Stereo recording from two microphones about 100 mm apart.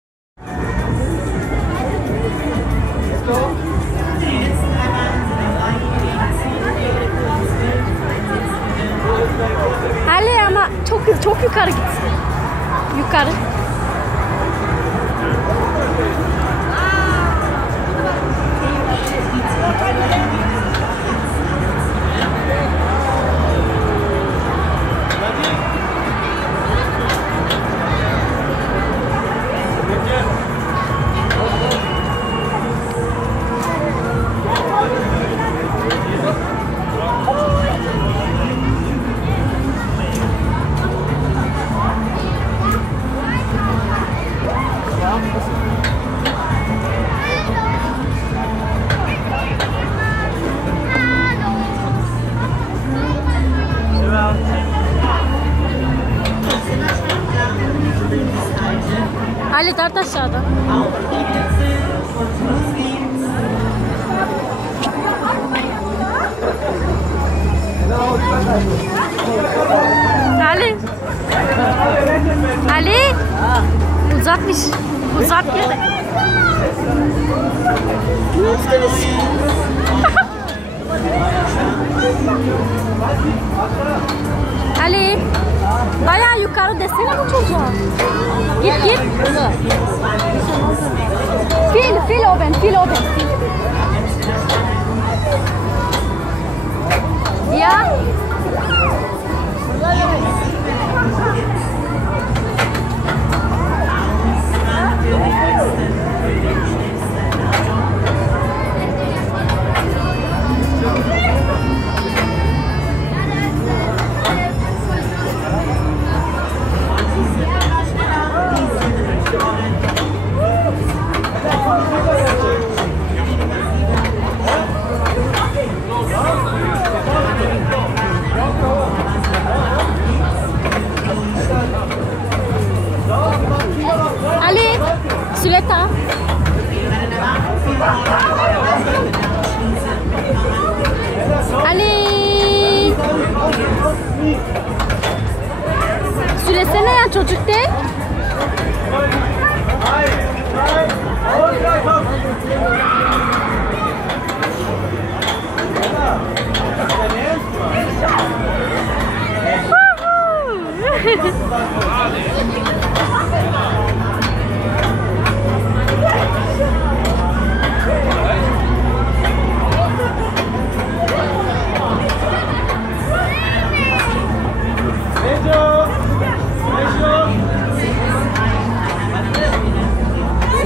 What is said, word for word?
Hale ama çok çok yukarı git. Yukarı. Ali dart aşağıda. Ali. Ali. Uzatmış. Uzat yedi. Ali. Bayağı yukarı desene bu çocuğa. Git git. Fil, fil oben, fil oben. Ya. Ali, Suleta. Ali. Söylesene ya, çocuk değil.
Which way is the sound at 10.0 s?
20° left (ahead or behind).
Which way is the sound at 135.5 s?
45° left (ahead or behind).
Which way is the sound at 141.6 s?
45° left (ahead or behind).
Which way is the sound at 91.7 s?
10° left (ahead or behind).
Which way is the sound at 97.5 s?
5° left (ahead or behind).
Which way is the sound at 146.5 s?
10° left (ahead or behind).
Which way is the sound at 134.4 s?
45° left (ahead or behind).